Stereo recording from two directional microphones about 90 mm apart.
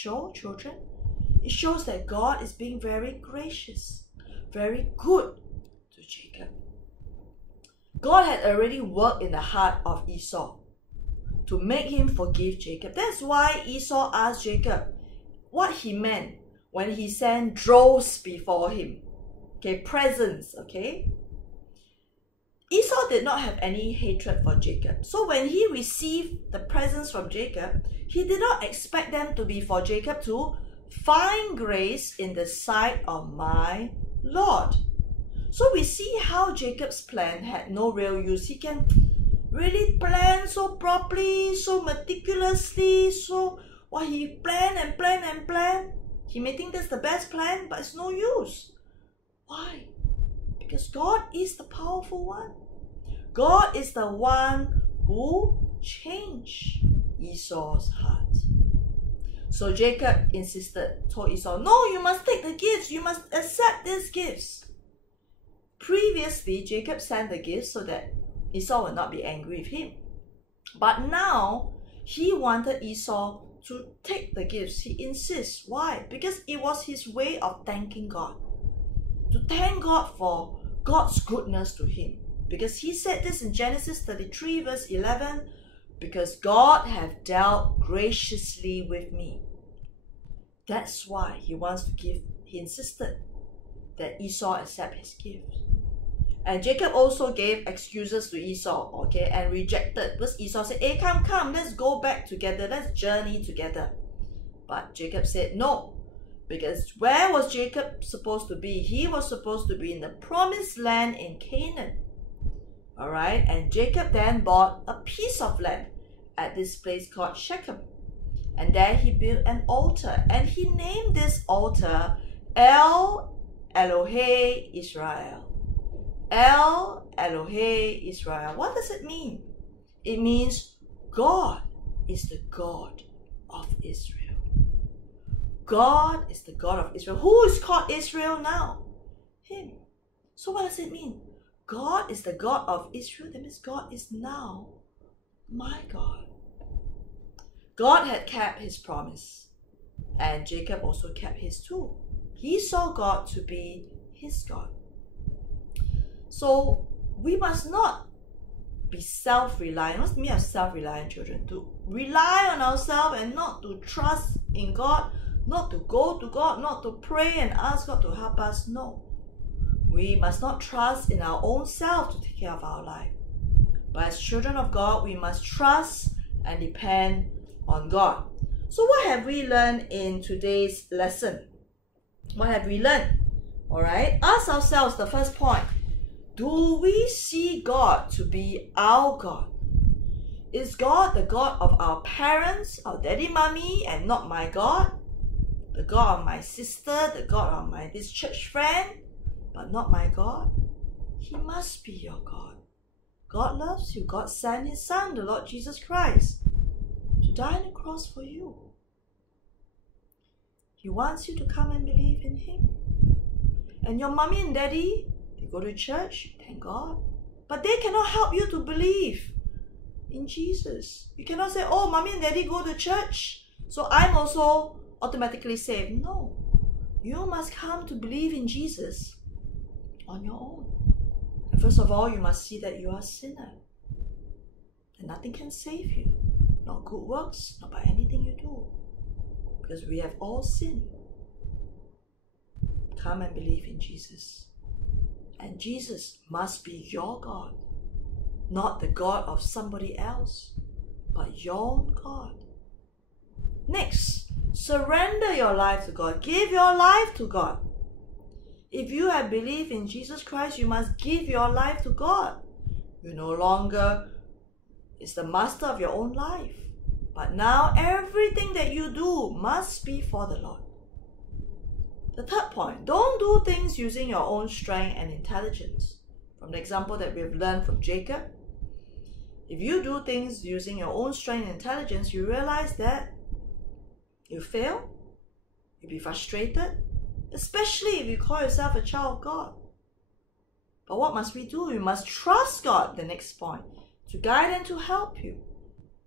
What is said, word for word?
show, children? It shows that God is being very gracious, very good to Jacob. God had already worked in the heart of Esau to make him forgive Jacob. That's why Esau asked Jacob what he meant when he sent droves before him. Okay, presents, okay? Esau did not have any hatred for Jacob. So when he received the presents from Jacob, he did not expect them to be for Jacob to find grace in the sight of my Lord. So we see how Jacob's plan had no real use. He can really plan so properly, so meticulously, so what well, he planned and planned and planned. He may think that's the best plan, but it's no use. Why? Because God is the powerful one. God is the one who changed Esau's heart. So Jacob insisted, told Esau, no, you must take the gifts. You must accept these gifts. Previously, Jacob sent the gifts so that Esau would not be angry with him. But now, he wanted Esau to take the gifts. He insists. Why? Because it was his way of thanking God. To thank God for God's goodness to him. Because he said this in Genesis thirty-three verse eleven, because God hath dealt graciously with me. That's why he wants to give, he insisted that Esau accept his gift. And Jacob also gave excuses to Esau, okay, and rejected. Because Esau said, hey, come, come, let's go back together, let's journey together. But Jacob said no. Because where was Jacob supposed to be? He was supposed to be in the promised land in Canaan. Alright, and Jacob then bought a piece of land at this place called Shechem. And there he built an altar. And he named this altar El Elohe Israel. El Elohe Israel. What does it mean? It means God is the God of Israel. God is the God of Israel. Who is called Israel now? Him. So what does it mean? God is the God of Israel. That means God is now my God. God had kept his promise. And Jacob also kept his too. He saw God to be his God. So we must not be self-reliant. What's the meaning of self-reliant, children? To rely on ourselves and not to trust in God, not to go to God, not to pray and ask God to help us. No. We must not trust in our own self to take care of our life. But as children of God, we must trust and depend on God. So what have we learned in today's lesson? What have we learned? Alright, ask ourselves the first point. Do we see God to be our God? Is God the God of our parents, our daddy, mommy, and not my God? The God of my sister, the God of my this church friend, but not my God? He must be your God. God loves you. God sent his Son, the Lord Jesus Christ, to die on the cross for you. He wants you to come and believe in him. And your mommy and daddy, they go to church, thank God. But they cannot help you to believe in Jesus. You cannot say, oh, mommy and daddy go to church, so I'm also automatically saved. No. You must come to believe in Jesus on your own. And first of all, you must see that you are a sinner. And nothing can save you. Not good works, not by anything you do. Because we have all sinned. Come and believe in Jesus. And Jesus must be your God. Not the God of somebody else, but your own God. Next, surrender your life to God. Give your life to God. If you have believed in Jesus Christ, you must give your life to God. You no longer is the master of your own life. But now everything that you do must be for the Lord. The third point, don't do things using your own strength and intelligence. From the example that we've learned from Jacob, if you do things using your own strength and intelligence, you realize that you fail, you'll be frustrated, especially if you call yourself a child of God. But what must we do? We must trust God, the next point, to guide and to help you.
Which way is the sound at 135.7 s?
20° left (ahead or behind).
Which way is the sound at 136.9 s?
20° left (ahead or behind).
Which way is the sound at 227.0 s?
15° left (ahead or behind).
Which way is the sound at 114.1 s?
20° left (ahead or behind).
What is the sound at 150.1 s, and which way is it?
Speech, 15° left (ahead or behind).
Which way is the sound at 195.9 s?
20° left (ahead or behind).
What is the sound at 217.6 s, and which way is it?
A woman's voice, 20° left (ahead or behind).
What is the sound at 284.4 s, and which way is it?
Speech, 20° left (ahead or behind).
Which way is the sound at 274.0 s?
20° left (ahead or behind).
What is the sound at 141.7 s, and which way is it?
Speech, 20° left (ahead or behind).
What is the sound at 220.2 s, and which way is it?
A woman's voice, 15° left (ahead or behind).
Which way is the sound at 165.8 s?
20° left (ahead or behind).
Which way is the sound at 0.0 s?
20° left (ahead or behind).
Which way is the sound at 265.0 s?
20° left (ahead or behind).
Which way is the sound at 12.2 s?
40° left (ahead or behind).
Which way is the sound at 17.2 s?
20° left (ahead or behind).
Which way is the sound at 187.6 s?
15° left (ahead or behind).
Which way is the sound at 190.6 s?
20° left (ahead or behind).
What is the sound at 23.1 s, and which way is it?
A woman's voice, 20° left (ahead or behind).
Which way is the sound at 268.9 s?
20° left (ahead or behind).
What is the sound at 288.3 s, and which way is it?
Speech, 20° left (ahead or behind).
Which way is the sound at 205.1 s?
20° left (ahead or behind).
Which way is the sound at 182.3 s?
20° left (ahead or behind).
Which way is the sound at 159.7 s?
15° left (ahead or behind).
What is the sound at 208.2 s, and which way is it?
Speech, 35° left (ahead or behind).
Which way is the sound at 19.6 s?
20° left (ahead or behind).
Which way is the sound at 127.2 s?
20° left (ahead or behind).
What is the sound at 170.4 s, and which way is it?
Speech, 20° left (ahead or behind).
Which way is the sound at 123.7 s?
20° left (ahead or behind).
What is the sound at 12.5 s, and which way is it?
Speech, 20° left (ahead or behind).